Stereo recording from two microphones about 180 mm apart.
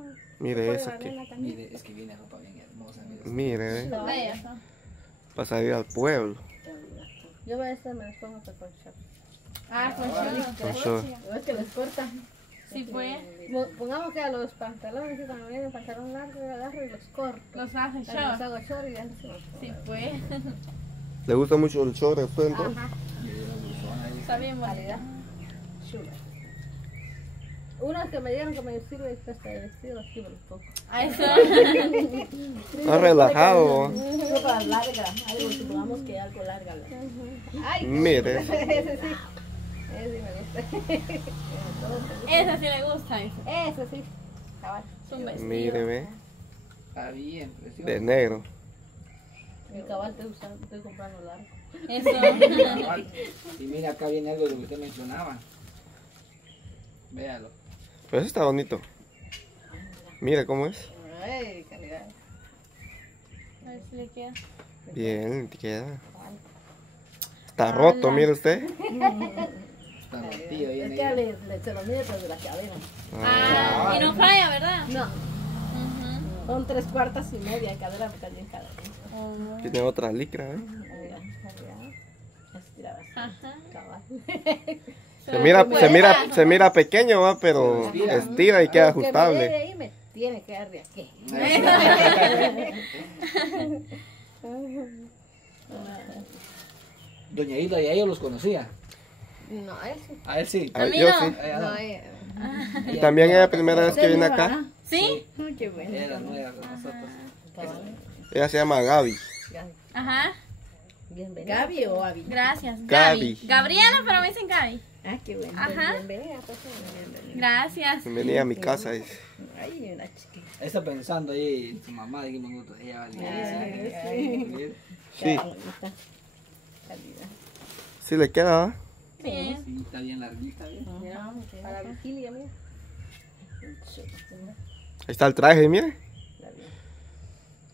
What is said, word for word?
Mire esa que... Mire, es que viene ropa bien hermosa. Mire, mire. Para salir al pueblo. Yo voy a hacer, me las pongo hasta con short. Ah, con short. Con short. Es que les cortan. Sí, pues. Pongamos que a los pantalones, que cuando vienen pantalón largo, yo agarro y los corto. Los hago short. Los hago short y ya se los pongo. Sí, pues. ¿Le gusta mucho el short a usted entonces? Ajá. Está bien válida. Chula. Unos que me dieron que me sirve hasta de vestido, así me los pongo. Ah, eso. Está relajado. No para larga, algo, supongamos que algo larga. Ay, mire. Ese sí. Ese sí me gusta. Ese sí le gusta. Ese sí. Es un vestido. Mire, ve. Está bien, precioso. De negro. El cabal estoy usando, estoy comprando largo. Eso. Y mira, acá viene algo de lo que usted mencionaba. Véalo. Pero eso está bonito. Mira cómo es. Ay, calidad. A ver si le queda. Bien, le queda. Está roto, mire usted. Está rotío. Es que le, le, se lo mide desde la cadena. Ah, ah, y no falla, ¿verdad? No. Uh-huh. Son tres cuartas y media, cadera también cadena. Uh-huh. Tiene otra licra, ¿eh? Ajá. Se mira, se mira, se mira pequeño, ¿va? Pero estira y queda ajustable. Que ahí me tiene que dar de aquí. Doña Hilda, ¿y a ellos los conocía? No, a él sí. ¿A él sí? A mí no. Sí. No, ella. ¿Y también es la primera vez que viene acá? ¿Sí? Sí. Qué bueno. Era nueva con nosotros. Ella se llama Gaby. Ajá. Bienvenida. ¿Gaby o Gaby? Gracias, Gaby. Gaby. Gabriela, pero me dicen Gaby. Ah, qué bueno. Ajá. Bienvenida, pues, bienvenida. Gracias. Bienvenida a mi casa. Dice. Ay, una chiquita. Está pensando ahí en su mamá, de que me gusta. Ella vale. Sí. Sí. Sí le queda, ¿eh? Sí. Sí, está bien larguita. Mira, para vigilia, mira. Ahí está el traje, mire.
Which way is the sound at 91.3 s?
60° right (ahead or behind).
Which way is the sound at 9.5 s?
50° right (ahead or behind).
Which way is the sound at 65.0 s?
Centre (ahead or behind).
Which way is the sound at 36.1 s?
25° left (ahead or behind).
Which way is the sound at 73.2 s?
60° right (ahead or behind).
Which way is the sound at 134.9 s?
Centre (ahead or behind).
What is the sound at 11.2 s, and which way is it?
Speech, 20° left (ahead or behind).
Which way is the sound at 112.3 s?
65° right (ahead or behind).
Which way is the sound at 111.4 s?
55° left (ahead or behind).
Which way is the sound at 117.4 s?
60° right (ahead or behind).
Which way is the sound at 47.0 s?
50° right (ahead or behind).